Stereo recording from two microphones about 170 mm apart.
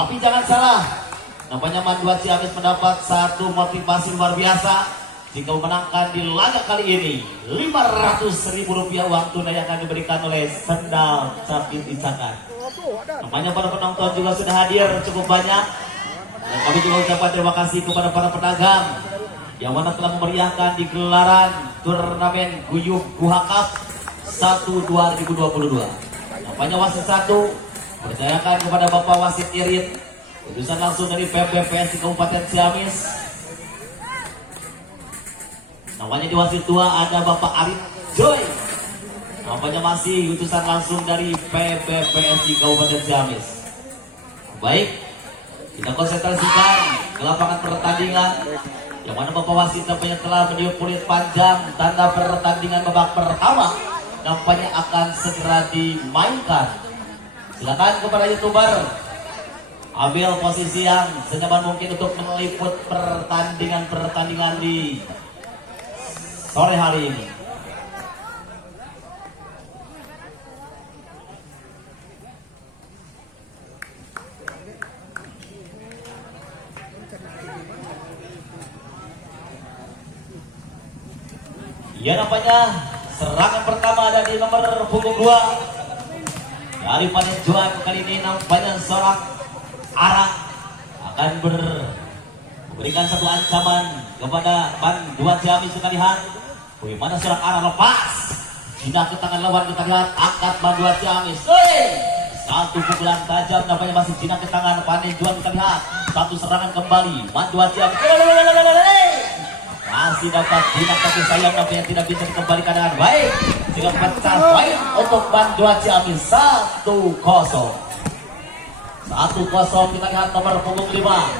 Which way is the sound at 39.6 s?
30° right (ahead or behind).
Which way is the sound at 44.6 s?
30° right (ahead or behind).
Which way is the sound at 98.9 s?
30° right (ahead or behind).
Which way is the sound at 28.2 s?
30° right (ahead or behind).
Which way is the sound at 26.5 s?
30° right (ahead or behind).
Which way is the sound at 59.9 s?
30° right (ahead or behind).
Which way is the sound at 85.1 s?
30° right (ahead or behind).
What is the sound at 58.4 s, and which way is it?
Speech, 35° right (ahead or behind).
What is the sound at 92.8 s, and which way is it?
Speech, 30° right (ahead or behind).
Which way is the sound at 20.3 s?
30° right (ahead or behind).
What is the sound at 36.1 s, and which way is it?
A man's voice, 30° right (ahead or behind).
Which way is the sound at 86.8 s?
30° right (ahead or behind).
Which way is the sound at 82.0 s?
30° right (ahead or behind).